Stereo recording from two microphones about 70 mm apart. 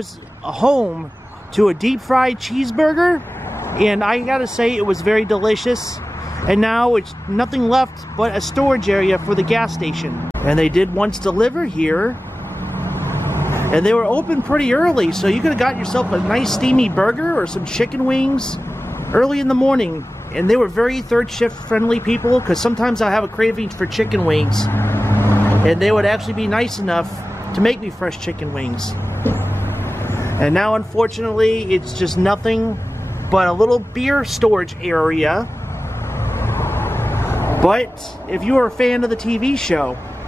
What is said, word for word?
home to a deep fried cheeseburger, and I gotta say it was very delicious. And now it's nothing left but a storage area for the gas station. And they did once deliver here, and they were open pretty early, so you could have got yourself a nice steamy burger or some chicken wings early in the morning. And they were very third shift friendly people, because sometimes I have a craving for chicken wings, and they would actually be nice enough to make me fresh chicken wings. And now unfortunately it's just nothing but a little beer storage area. But if you are a fan of the T V show,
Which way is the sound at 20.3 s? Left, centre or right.
Centre.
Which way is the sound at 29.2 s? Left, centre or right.
Left.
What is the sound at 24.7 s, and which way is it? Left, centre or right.
Vehicle, left.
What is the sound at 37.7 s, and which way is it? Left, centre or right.
Speech, centre.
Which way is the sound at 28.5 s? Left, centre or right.
Centre.